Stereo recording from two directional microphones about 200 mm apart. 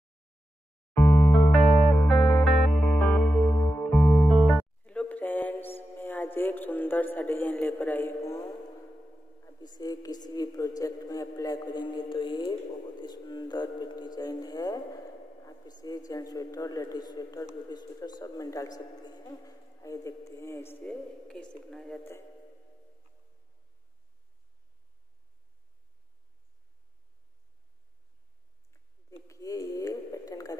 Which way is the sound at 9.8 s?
20° left (ahead or behind).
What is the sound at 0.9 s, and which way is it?
Music, 5° left (ahead or behind).